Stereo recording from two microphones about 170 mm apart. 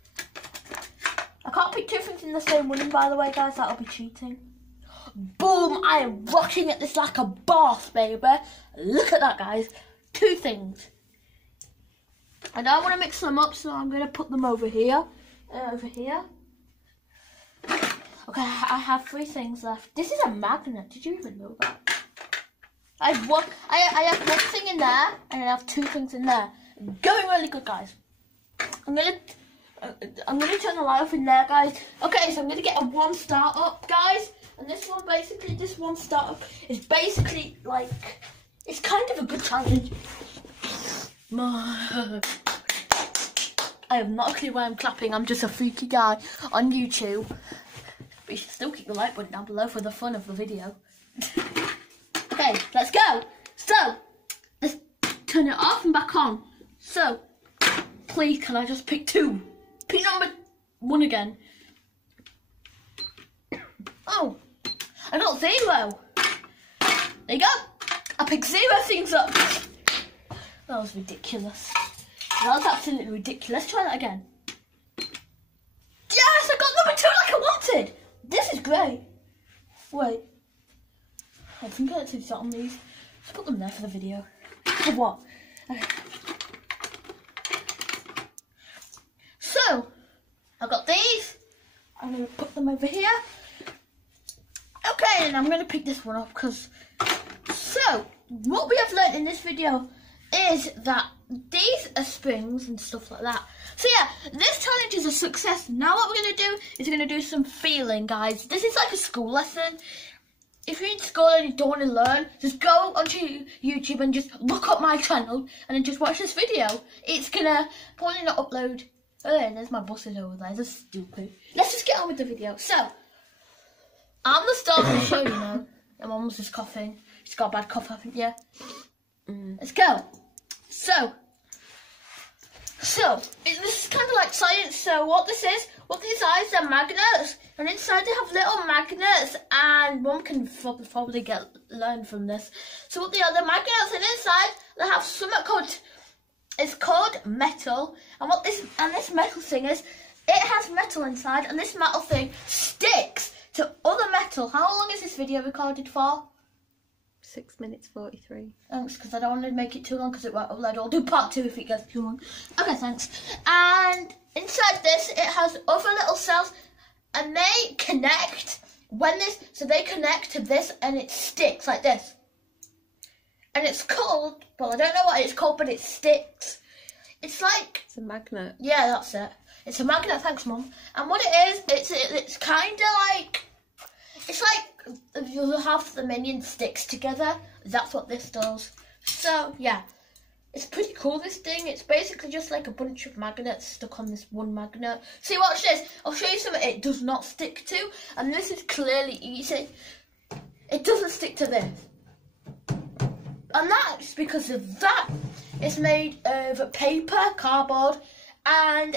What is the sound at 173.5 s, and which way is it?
A child's voice, 5° right (ahead or behind).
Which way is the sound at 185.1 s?
5° right (ahead or behind).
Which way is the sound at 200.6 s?
10° right (ahead or behind).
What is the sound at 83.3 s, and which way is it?
Speech, 25° right (ahead or behind).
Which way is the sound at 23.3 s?
20° right (ahead or behind).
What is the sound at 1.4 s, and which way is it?
A woman's voice, 20° right (ahead or behind).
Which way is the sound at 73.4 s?
15° right (ahead or behind).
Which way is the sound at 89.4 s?
10° right (ahead or behind).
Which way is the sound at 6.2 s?
30° right (ahead or behind).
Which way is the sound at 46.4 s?
15° right (ahead or behind).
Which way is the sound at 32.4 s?
25° right (ahead or behind).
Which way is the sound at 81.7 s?
15° right (ahead or behind).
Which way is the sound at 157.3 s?
5° right (ahead or behind).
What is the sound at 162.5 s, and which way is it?
A child's voice, centre (ahead or behind).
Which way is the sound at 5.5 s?
5° right (ahead or behind).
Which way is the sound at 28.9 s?
35° right (ahead or behind).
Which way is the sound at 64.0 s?
25° right (ahead or behind).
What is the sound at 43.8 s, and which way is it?
Speech, 10° right (ahead or behind).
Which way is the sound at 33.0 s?
45° right (ahead or behind).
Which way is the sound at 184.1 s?
Centre (ahead or behind).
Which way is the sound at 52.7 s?
10° right (ahead or behind).